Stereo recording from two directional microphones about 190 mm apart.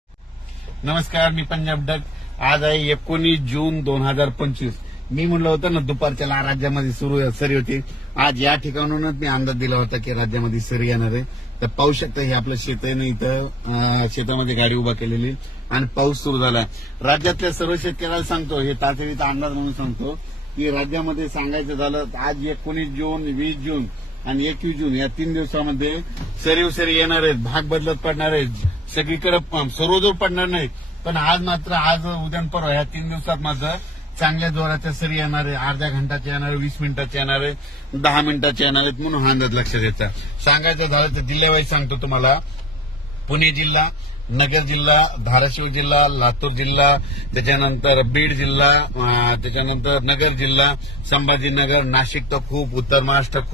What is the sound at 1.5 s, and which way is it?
A man's voice, centre (ahead or behind).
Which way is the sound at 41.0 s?
35° left (ahead or behind).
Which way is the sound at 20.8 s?
35° right (ahead or behind).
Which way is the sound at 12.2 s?
40° left (ahead or behind).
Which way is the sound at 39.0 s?
50° left (ahead or behind).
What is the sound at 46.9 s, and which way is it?
A man's voice, 65° left (ahead or behind).